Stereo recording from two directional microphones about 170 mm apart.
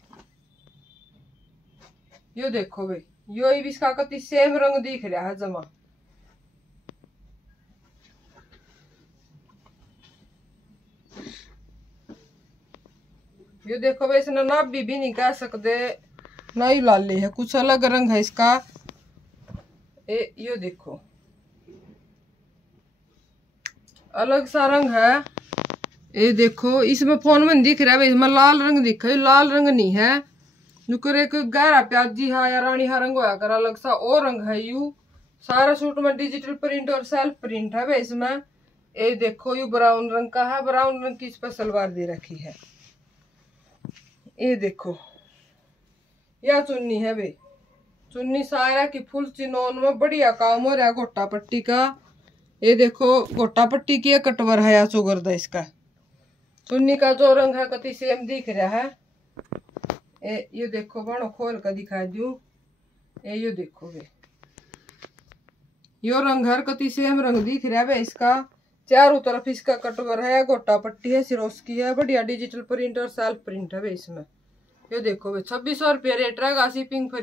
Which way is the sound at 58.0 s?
5° right (ahead or behind).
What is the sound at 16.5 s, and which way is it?
Speech, 20° right (ahead or behind).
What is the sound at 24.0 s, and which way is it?
Speech, 5° right (ahead or behind).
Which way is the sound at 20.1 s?
10° right (ahead or behind).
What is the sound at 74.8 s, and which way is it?
A woman's voice, 15° right (ahead or behind).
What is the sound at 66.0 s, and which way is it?
A woman's voice, 5° left (ahead or behind).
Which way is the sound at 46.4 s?
5° right (ahead or behind).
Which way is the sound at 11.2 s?
5° right (ahead or behind).